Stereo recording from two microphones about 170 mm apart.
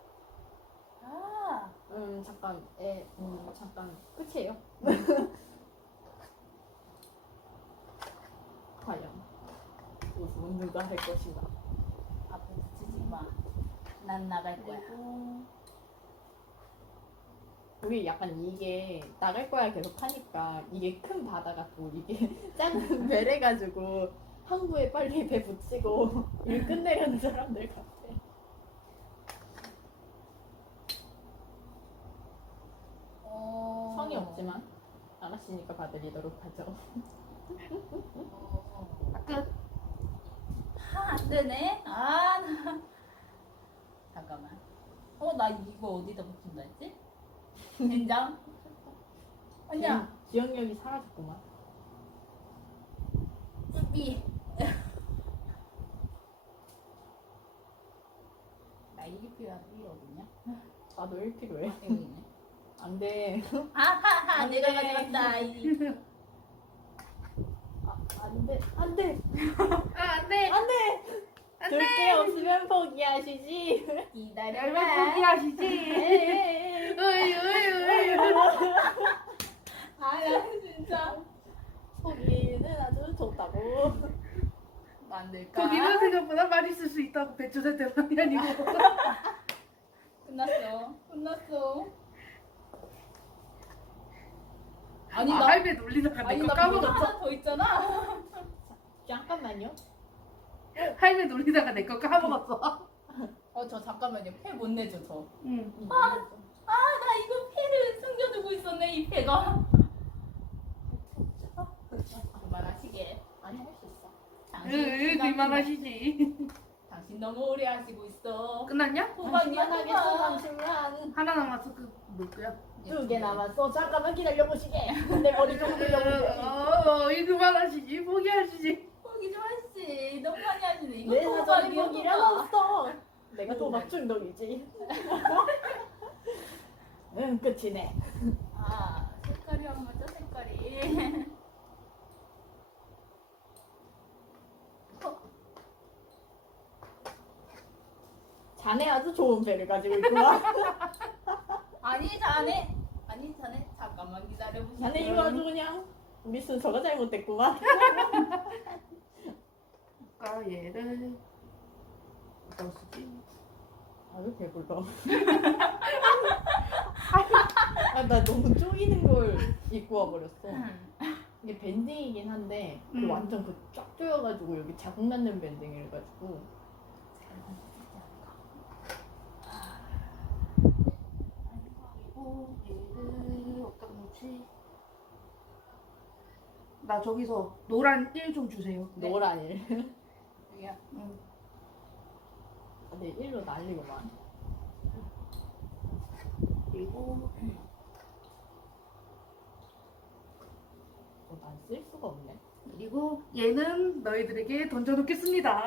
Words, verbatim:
아. 음 잠깐 에 음 잠깐 끝이에요. 과연 우승은 누가 할 것인가? 앞에 붙이지 마. 난 나갈 거야. 우리 약간 이게 나갈 거야 계속 하니까 이게 큰 바다 같고 이게 작은 배래 가지고 항구에 빨리 배 붙이고 일 끝내려는 사람들 같아. 어... 성의 없지만 알았으니까 받으리도록 하죠. 어... 끝. 하, 안 되네. 아, 나... 잠깐만. 어, 나 이거 어디다 붙인다 했지? 된장? 아니야. 기억력이 사라졌구만. 이. 나 일 필요한 일 어딨냐? 나도 일 필요해. 여기 있네. 안 돼. 아하하, 내가 가져갔다. 아, 안 돼. 안 돼. 아, 안 돼. 안 돼. 줄 게 없으면 포기하시지. 기다려라. 포기하시지. 으이, 으이, 으이. 아, 나 진짜. 포기는 아주 좋다고. 만들까? 포기는 생각보다 많이 쓸 수 있다고. 배추살 때만이 아니고. 끝났어. 끝났어. 아니, 아, 나 할배 놀리다가 내 거 까먹었어. 하나 더 있잖아. 잠깐만요. 할배 놀리다가 내 거 까먹었어. 어, 저 잠깐만요. 패 못 내줘, 저. 응. 아, 아, 나 이거 패를 숨겨두고 있었네, 이 패가. 그만하시게. 아니, 할 수 있어. 응, 그만하시지. 당신 너무 오래 하시고 있어. 끝났냐? 후반이야, 하겠어, 잠시만. 하나 남았어, 그, 뭘 거야? 두 개 남았어. 잠깐만 기다려보시게. 내 머리 좀 돌려보시게. 어, 이거 그만하시지. 포기하시지. 포기 좀 하시지. 너무 많이 하시네. 이거 내 사전에 포기를 넣었어. 내가 도박 중독이지. 응, 끝이네. 아, 색깔이 안 맞아, 색깔이. 자네 아주 좋은 배를 가지고 있구나. 아니, 자네. 아니, 자네. 잠깐만 기다려보세요. 자네 이거 아주 그냥 우리 순서가 잘못됐구만. 아까 얘를 어디다 쓰지? 아유, 배불러. 아, 나 너무 쪼이는 걸 입고 와버렸어. 이게 밴딩이긴 한데 음. 완전 그 쫙 조여가지고 여기 자국 났는 밴딩을 해가지고 얘를 어떤 거지? 나 저기서 노란 일 좀 주세요. 네. 노란 일. 여기야. 응. 내 일로 날리고만. 그리고 어, 난 쓸 수가 없네. 그리고 얘는 너희들에게 던져놓겠습니다.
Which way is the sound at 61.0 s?
35° left (ahead or behind).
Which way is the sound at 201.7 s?
35° left (ahead or behind).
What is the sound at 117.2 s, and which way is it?
A woman's voice, 25° right (ahead or behind).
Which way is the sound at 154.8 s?
40° left (ahead or behind).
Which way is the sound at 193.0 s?
35° left (ahead or behind).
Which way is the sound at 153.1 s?
30° right (ahead or behind).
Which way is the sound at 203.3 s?
10° left (ahead or behind).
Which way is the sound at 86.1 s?
10° left (ahead or behind).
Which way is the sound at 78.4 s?
35° left (ahead or behind).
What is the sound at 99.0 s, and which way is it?
A woman's voice, 30° left (ahead or behind).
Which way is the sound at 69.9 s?
5° left (ahead or behind).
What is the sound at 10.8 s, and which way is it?
Speech, 30° left (ahead or behind).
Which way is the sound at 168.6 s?
40° left (ahead or behind).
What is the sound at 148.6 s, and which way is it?
A woman's voice, 40° left (ahead or behind).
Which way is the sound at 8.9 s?
35° left (ahead or behind).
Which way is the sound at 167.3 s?
25° right (ahead or behind).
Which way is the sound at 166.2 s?
25° right (ahead or behind).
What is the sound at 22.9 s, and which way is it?
A woman's voice, 40° left (ahead or behind).